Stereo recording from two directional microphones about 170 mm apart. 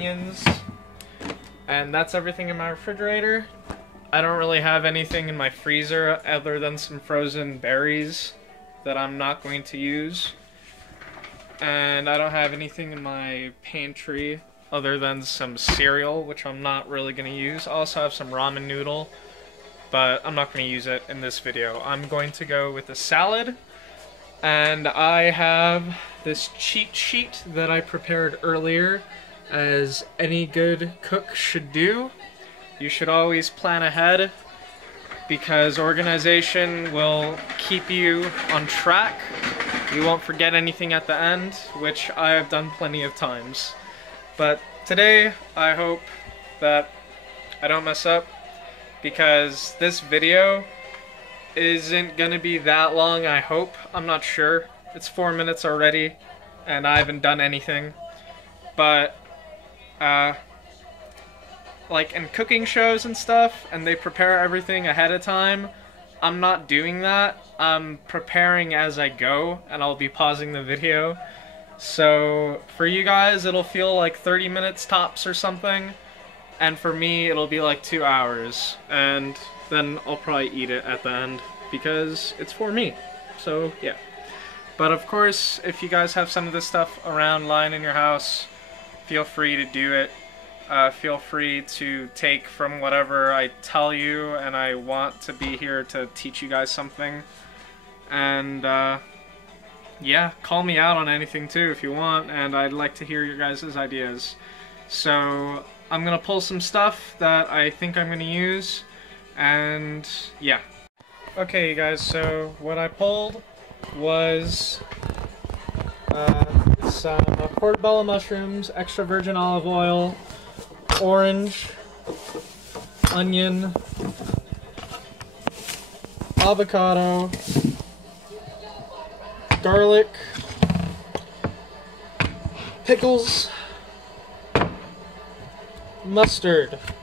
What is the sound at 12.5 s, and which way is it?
Speech, 55° left (ahead or behind).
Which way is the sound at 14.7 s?
15° left (ahead or behind).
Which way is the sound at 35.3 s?
10° left (ahead or behind).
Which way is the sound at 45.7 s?
15° left (ahead or behind).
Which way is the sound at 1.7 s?
20° left (ahead or behind).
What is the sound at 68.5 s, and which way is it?
Speech, 10° left (ahead or behind).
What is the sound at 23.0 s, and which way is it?
Speech, 10° left (ahead or behind).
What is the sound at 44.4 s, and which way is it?
Speech, centre (ahead or behind).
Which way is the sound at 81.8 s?
50° left (ahead or behind).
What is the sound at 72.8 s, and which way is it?
Speech, 10° left (ahead or behind).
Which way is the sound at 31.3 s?
20° left (ahead or behind).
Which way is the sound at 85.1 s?
15° left (ahead or behind).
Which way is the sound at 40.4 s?
5° left (ahead or behind).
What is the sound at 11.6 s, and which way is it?
Speech, 20° left (ahead or behind).